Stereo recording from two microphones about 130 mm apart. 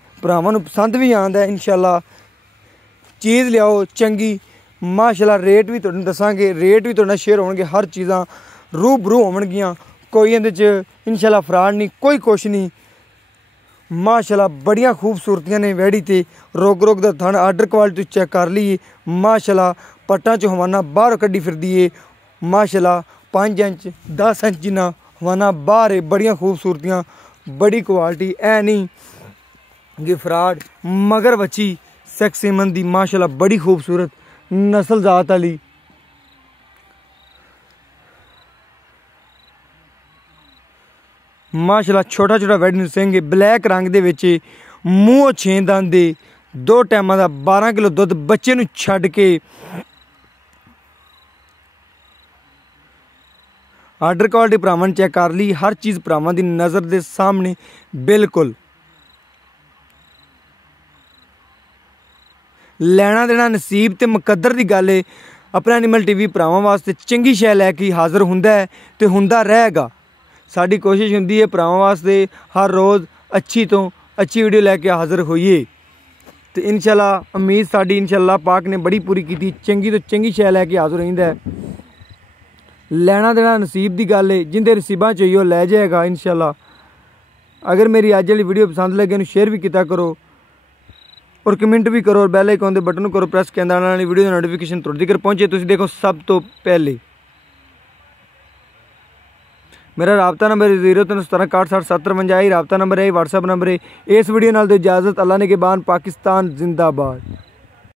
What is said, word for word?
भरावां नूं पसंद भी आंदा इंशाअल्लाह। चीज़ लियाओ चंगी माशाअल्लाह। रेट भी तुहानूं दसांगे, रेट भी तुहाडे नाल शेयर होणगे, हर चीज़ां रूबरू होवणगियां, कोई इहदे च इंशाअल्लाह फ्राड नहीं, कोई कुछ नहीं माशाअल्लाह। बड़ियां खूबसूरतियां ने वैड़ी ते रोग रोग दा थण आर्डर क्वालिटी चेक कर लीए माशाअल्लाह। पट्टां च हवाना बाहर कड्डी फिरदी है माशाअल्लाह, पाँच इंच दस इंच जिन्ना हवाना बाहर है। बड़ियां खूबसूरतियां, बड़ी क्वालिटी, ऐ नहीं कि फ्राड। मगर बच्ची सेक्सी मंदी माशाअल्लाह, बड़ी खूबसूरत नस्ल जात वाली। माशाअल्लाह छोटा छोटा वैडिंग सिंह ब्लैक रंग दे विच, मूँह छे दंद दे, दो टाइमां दा बारह किलो दुध बच्चे नूं छड्ड के आर्डर क्वालिटी भरावां ने चेक कर ली। हर चीज़ भरावां दी नज़र दे सामने बिल्कुल। लैना देना नसीब ते मुकद्दर दी गल है। अपना एनिमल टीवी भरावां वास्ते चंगी शै लैके हाज़र हुंदा है ते हुंदा रहेगा। साडी कोशिश हुंदी है भरावां वास्ते हर रोज़ अच्छी तो अच्छी वीडियो लैके हाज़र होइए। तो इंशाअल्लाह उम्मीद साडी इंशाअल्लाह पाक ने बड़ी पूरी की, चंगी तो चंगी शै लैके हाज़र रहिंदा है। लैना देना नसीब की गल है, जिंदे नसीबां च होई लै जाएगा इंशाअल्लाह। अगर मेरी अज वाली वीडियो पसंद लगे शेयर भी किया करो और कमेंट भी करो और बैल आइकन दे बटन करो प्रेस, कहंदा आने वाली वीडियो दी नोटिफिकेशन तुहाडे तक पहुंचे। तुसीं देखो सब तो पहले। मेरा राबता नंबर जीरो तीन सतारह इकाहठ सठ सत्त तरवंजा ही राबता नंबर है, व्हाट्सएप नंबर है। इस वीडियो नाल दो इजाजत। अल्लाह ने के बान पाकिस्तान जिंदाबाद।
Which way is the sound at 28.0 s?
15° left (ahead or behind).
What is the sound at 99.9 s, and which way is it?
Speech, 5° right (ahead or behind).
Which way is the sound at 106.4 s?
25° right (ahead or behind).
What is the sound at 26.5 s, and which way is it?
Speech, 5° right (ahead or behind).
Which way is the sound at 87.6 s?
15° right (ahead or behind).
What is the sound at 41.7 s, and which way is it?
Speech, 10° left (ahead or behind).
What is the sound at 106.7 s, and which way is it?
Speech, 10° right (ahead or behind).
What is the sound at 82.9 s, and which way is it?
A man's voice, 20° right (ahead or behind).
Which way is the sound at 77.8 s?
15° right (ahead or behind).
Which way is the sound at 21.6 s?
5° left (ahead or behind).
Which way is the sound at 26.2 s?
15° right (ahead or behind).